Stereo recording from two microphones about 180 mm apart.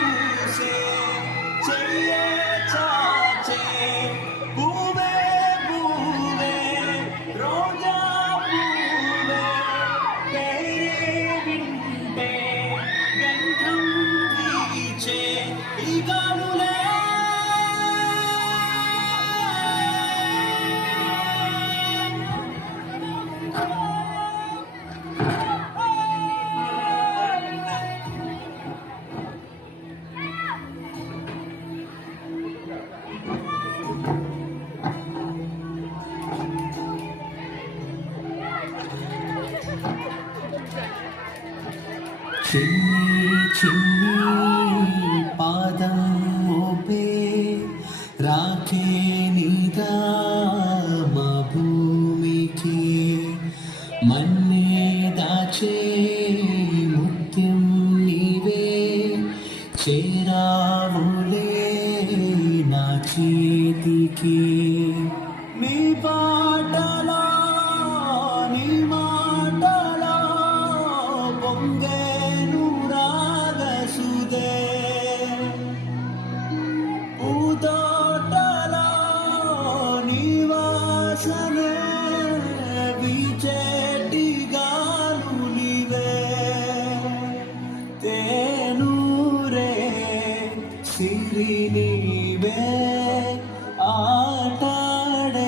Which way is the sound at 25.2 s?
10° left (ahead or behind).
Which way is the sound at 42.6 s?
10° left (ahead or behind).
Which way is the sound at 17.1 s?
Centre (ahead or behind).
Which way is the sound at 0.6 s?
20° left (ahead or behind).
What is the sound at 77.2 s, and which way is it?
Music, 20° left (ahead or behind).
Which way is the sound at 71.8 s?
20° left (ahead or behind).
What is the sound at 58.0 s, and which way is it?
Music, 25° left (ahead or behind).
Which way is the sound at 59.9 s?
25° left (ahead or behind).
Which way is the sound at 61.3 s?
15° left (ahead or behind).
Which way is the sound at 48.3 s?
20° left (ahead or behind).